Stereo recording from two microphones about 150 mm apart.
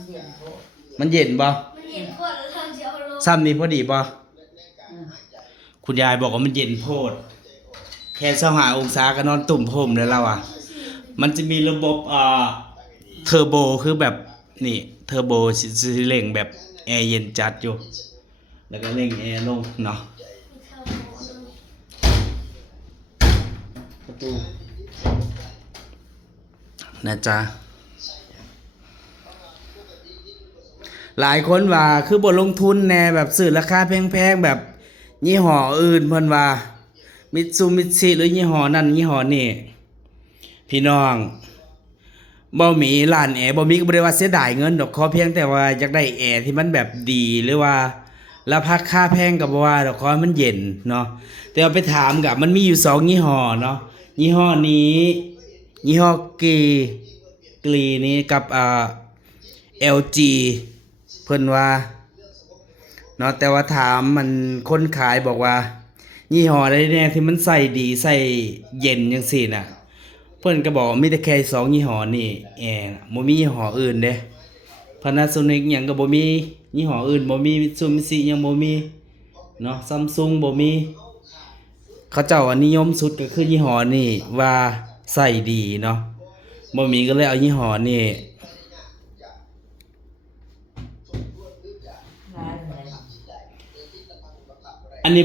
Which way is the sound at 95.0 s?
55° right (ahead or behind).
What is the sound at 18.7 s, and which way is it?
Speech, 70° right (ahead or behind).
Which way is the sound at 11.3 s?
70° right (ahead or behind).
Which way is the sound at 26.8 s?
30° right (ahead or behind).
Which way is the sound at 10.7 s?
45° right (ahead or behind).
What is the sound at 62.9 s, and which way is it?
A man's voice, 20° right (ahead or behind).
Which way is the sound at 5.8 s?
40° right (ahead or behind).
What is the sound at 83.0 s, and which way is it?
Speech, 50° right (ahead or behind).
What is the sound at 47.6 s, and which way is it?
A man's voice, 35° right (ahead or behind).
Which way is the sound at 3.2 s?
20° right (ahead or behind).